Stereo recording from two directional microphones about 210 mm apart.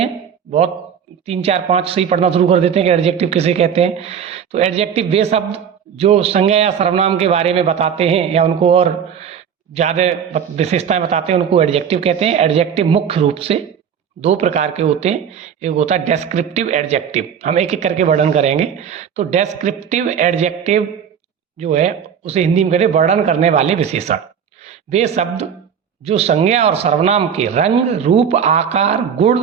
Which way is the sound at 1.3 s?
30° right (ahead or behind).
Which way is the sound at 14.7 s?
30° right (ahead or behind).